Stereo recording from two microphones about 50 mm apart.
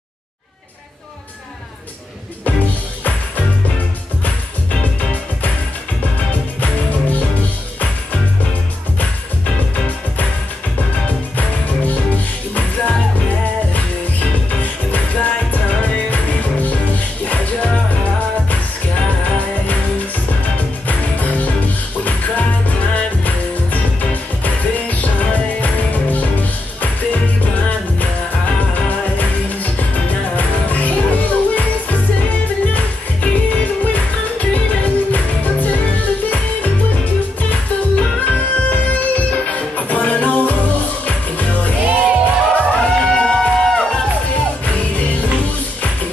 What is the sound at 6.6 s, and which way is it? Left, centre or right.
Music, left.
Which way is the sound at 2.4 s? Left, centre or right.
Left.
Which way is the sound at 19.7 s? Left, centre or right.
Left.